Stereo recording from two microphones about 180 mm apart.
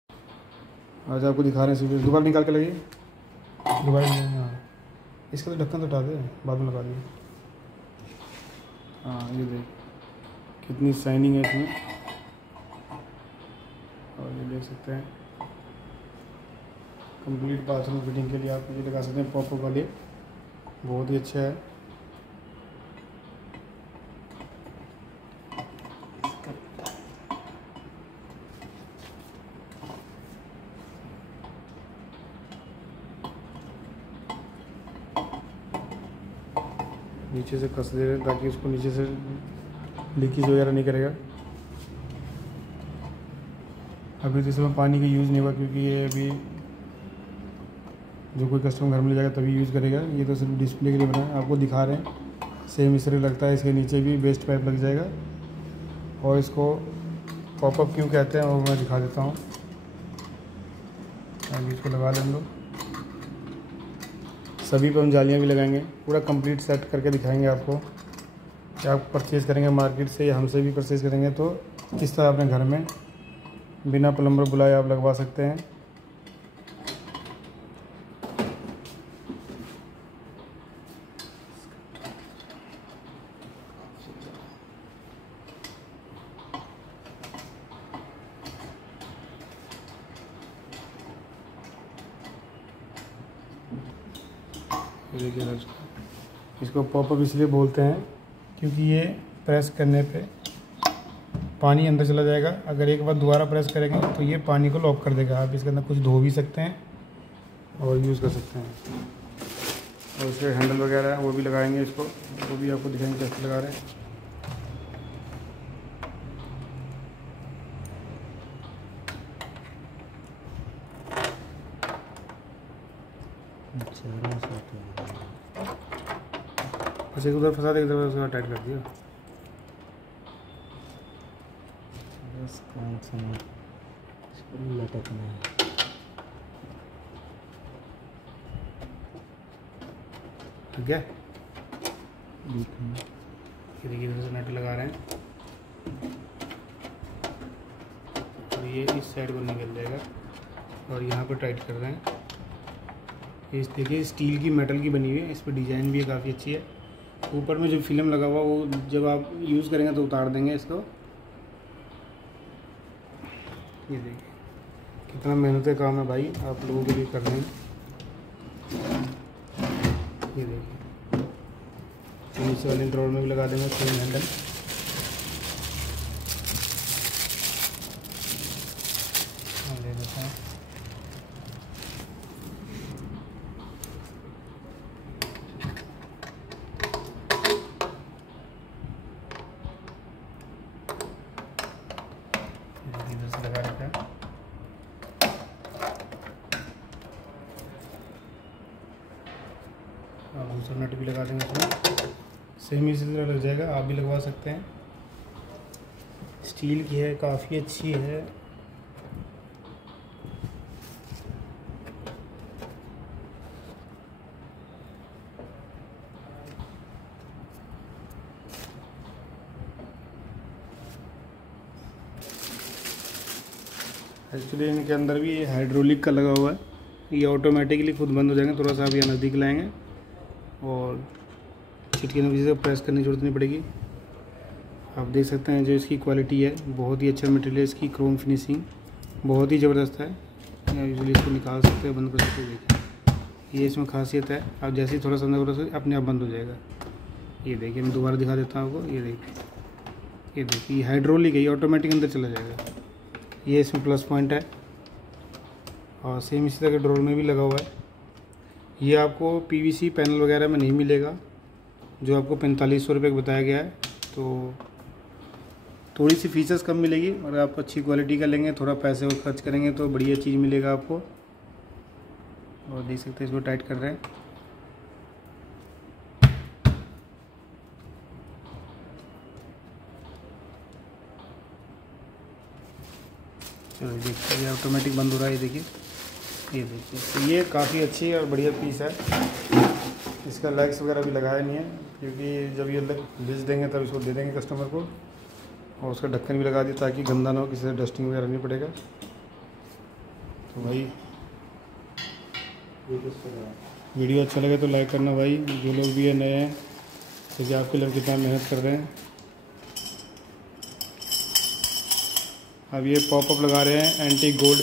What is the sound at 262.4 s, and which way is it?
Speech, centre (ahead or behind).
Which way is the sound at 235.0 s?
10° right (ahead or behind).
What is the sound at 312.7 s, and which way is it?
Speech, centre (ahead or behind).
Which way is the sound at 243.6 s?
Centre (ahead or behind).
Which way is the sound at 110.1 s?
15° right (ahead or behind).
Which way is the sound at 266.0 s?
Centre (ahead or behind).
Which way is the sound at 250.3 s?
5° right (ahead or behind).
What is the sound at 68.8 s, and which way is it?
Speech, 15° right (ahead or behind).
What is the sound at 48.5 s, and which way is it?
A man's voice, 15° right (ahead or behind).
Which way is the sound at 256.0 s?
10° left (ahead or behind).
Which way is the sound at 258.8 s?
5° left (ahead or behind).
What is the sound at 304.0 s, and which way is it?
Speech, 40° right (ahead or behind).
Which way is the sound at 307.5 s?
40° right (ahead or behind).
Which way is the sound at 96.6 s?
10° right (ahead or behind).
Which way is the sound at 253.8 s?
5° right (ahead or behind).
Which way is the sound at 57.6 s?
Centre (ahead or behind).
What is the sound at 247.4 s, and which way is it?
Speech, 10° right (ahead or behind).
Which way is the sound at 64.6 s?
20° right (ahead or behind).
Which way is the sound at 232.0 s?
Centre (ahead or behind).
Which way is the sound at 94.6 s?
Centre (ahead or behind).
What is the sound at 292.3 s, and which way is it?
Speech, 15° right (ahead or behind).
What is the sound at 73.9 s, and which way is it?
Speech, 15° right (ahead or behind).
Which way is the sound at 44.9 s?
15° right (ahead or behind).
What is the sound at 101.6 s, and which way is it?
Speech, 10° right (ahead or behind).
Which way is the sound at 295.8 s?
5° left (ahead or behind).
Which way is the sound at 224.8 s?
Centre (ahead or behind).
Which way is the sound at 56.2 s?
20° right (ahead or behind).